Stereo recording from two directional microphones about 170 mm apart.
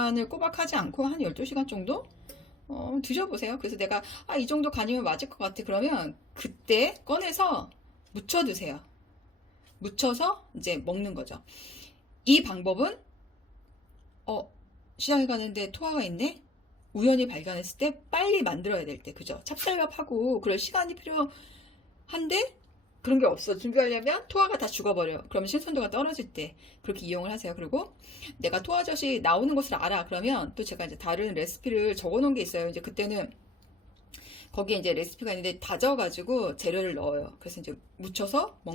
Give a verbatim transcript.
간을 꼬박 하지 않고 한 열두 시간 정도 어, 드셔보세요. 그래서 내가 아, 이 정도 간이면 맞을 것 같아. 그러면 그때 꺼내서 묻혀 드세요. 묻혀서 이제 먹는 거죠. 이 방법은 어, 시장에 가는데 토화가 있네? 우연히 발견했을 때 빨리 만들어야 될 때, 그죠? 찹쌀밥하고 그럴 시간이 필요한데 그런 게 없어. 준비하려면 토화가 다 죽어버려. 그러면 신선도가 떨어질 때 그렇게 이용을 하세요. 그리고 내가 토화젓이 나오는 것을 알아. 그러면 또 제가 이제 다른 레시피를 적어 놓은 게 있어요. 이제 그때는 거기에 이제 레시피가 있는데 다져가지고 재료를 넣어요. 그래서 이제 묻혀서 먹는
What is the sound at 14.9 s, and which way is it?
Speech, 35° left (ahead or behind).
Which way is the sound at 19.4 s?
35° left (ahead or behind).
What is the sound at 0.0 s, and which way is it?
Speech, 35° left (ahead or behind).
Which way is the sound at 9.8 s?
35° left (ahead or behind).